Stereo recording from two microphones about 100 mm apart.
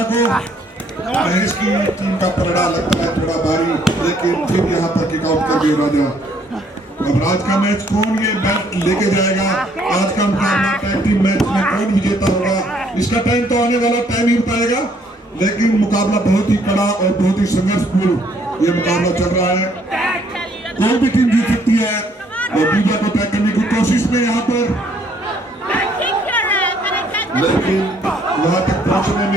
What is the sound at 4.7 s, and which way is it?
Speech, 25° left (ahead or behind).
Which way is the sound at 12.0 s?
40° left (ahead or behind).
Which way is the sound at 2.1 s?
30° left (ahead or behind).